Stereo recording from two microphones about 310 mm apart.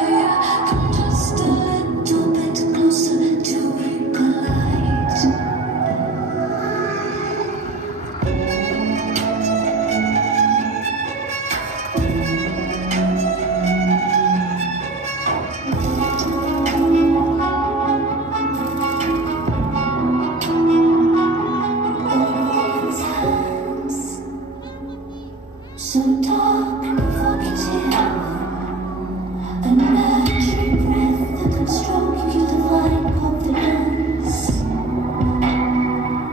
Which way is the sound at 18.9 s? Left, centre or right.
Right.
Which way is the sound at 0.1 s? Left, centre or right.
Right.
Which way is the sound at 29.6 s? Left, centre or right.
Right.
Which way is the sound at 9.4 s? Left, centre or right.
Right.